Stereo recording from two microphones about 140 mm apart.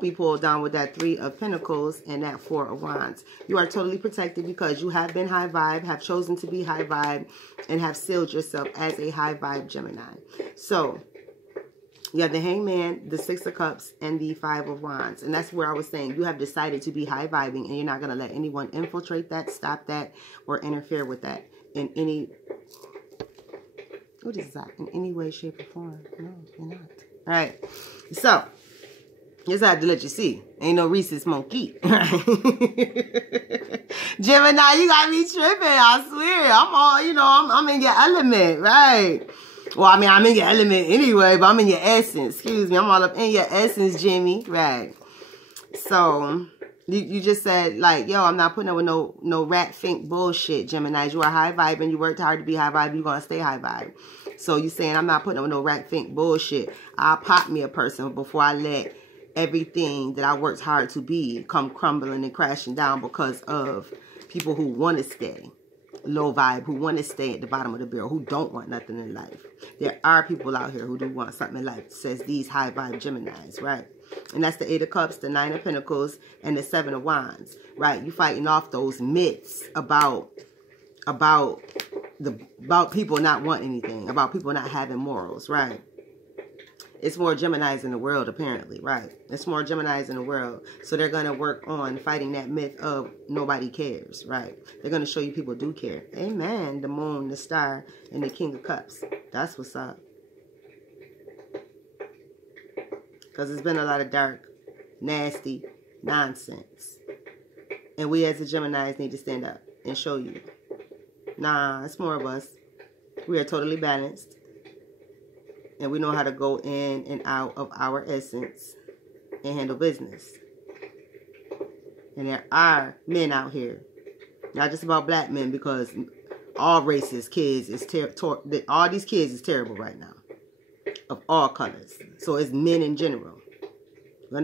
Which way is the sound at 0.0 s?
15° left (ahead or behind).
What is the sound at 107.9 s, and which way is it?
Speech, 20° left (ahead or behind).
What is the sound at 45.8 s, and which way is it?
Speech, 15° left (ahead or behind).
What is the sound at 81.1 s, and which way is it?
Speech, 20° left (ahead or behind).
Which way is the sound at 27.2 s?
15° left (ahead or behind).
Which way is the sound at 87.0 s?
20° left (ahead or behind).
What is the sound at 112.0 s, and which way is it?
Speech, 20° left (ahead or behind).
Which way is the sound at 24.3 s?
15° left (ahead or behind).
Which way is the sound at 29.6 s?
15° left (ahead or behind).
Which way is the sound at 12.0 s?
15° left (ahead or behind).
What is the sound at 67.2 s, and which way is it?
Speech, 15° left (ahead or behind).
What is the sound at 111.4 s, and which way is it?
Speech, 20° left (ahead or behind).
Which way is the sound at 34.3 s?
20° left (ahead or behind).